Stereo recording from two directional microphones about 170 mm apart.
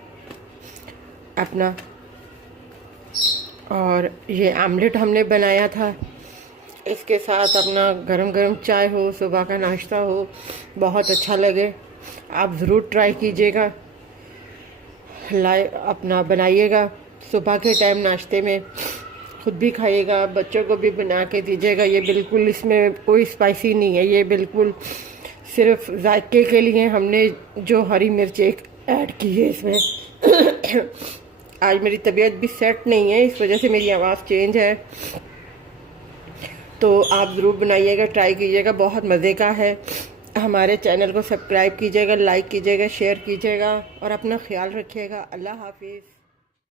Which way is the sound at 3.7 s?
55° right (ahead or behind).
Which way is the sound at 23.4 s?
60° right (ahead or behind).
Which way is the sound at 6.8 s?
40° right (ahead or behind).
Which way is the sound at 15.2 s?
55° right (ahead or behind).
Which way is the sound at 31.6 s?
60° right (ahead or behind).